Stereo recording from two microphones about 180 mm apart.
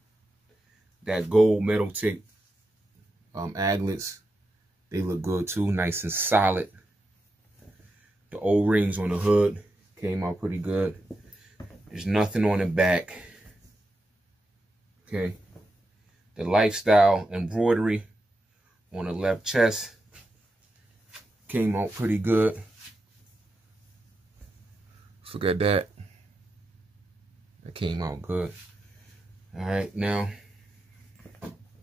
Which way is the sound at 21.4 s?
10° right (ahead or behind).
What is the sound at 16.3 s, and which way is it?
Speech, 5° right (ahead or behind).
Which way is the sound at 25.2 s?
30° right (ahead or behind).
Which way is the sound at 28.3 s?
5° right (ahead or behind).